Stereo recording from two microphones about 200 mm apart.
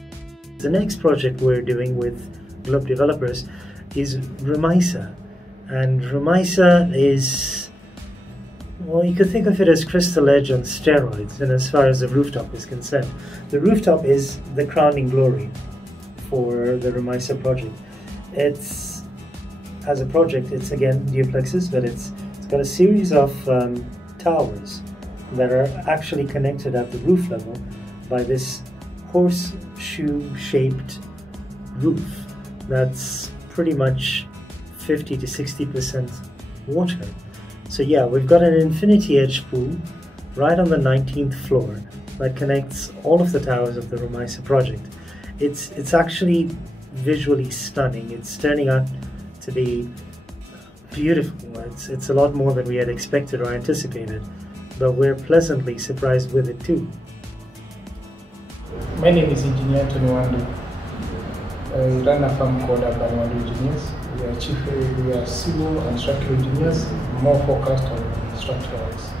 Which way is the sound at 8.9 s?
Centre (ahead or behind).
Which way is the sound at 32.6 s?
Centre (ahead or behind).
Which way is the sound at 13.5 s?
Centre (ahead or behind).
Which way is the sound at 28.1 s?
Centre (ahead or behind).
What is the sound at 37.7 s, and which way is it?
Speech, centre (ahead or behind).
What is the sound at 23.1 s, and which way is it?
Speech, centre (ahead or behind).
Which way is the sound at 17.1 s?
Centre (ahead or behind).